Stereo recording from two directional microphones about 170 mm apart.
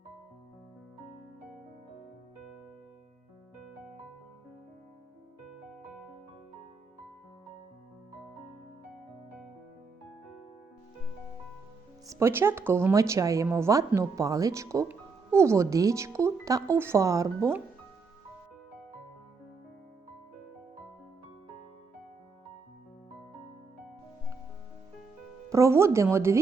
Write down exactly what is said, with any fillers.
Спочатку вмочаємо ватну паличку у водичку та у фарбу. Проводимо дві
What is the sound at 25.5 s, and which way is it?
Speech, 15° right (ahead or behind).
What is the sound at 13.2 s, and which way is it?
Speech, 20° right (ahead or behind).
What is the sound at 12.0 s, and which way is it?
Speech, 15° right (ahead or behind).